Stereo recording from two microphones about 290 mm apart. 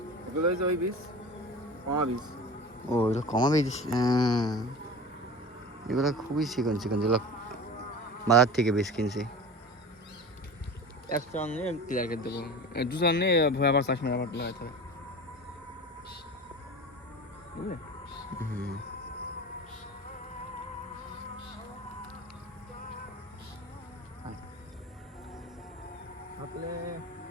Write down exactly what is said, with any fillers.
এগুলো হচ্ছে ওই বীজ, কমা বীজ। ও এগুলো কমা বীজ, হ্যাঁ এগুলো খুবই চিকন চিকন, যেগুলো বাজার থেকে বীজ কিনছি। এক চান নিয়ে ক্লিয়ার করে দেবো, দু চান নিয়ে আবার চাষ মেরে আবার লাগাতে হবে, বুঝলে? হুম আপনি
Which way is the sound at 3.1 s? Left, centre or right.
Left.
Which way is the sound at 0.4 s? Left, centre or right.
Right.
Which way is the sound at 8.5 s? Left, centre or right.
Centre.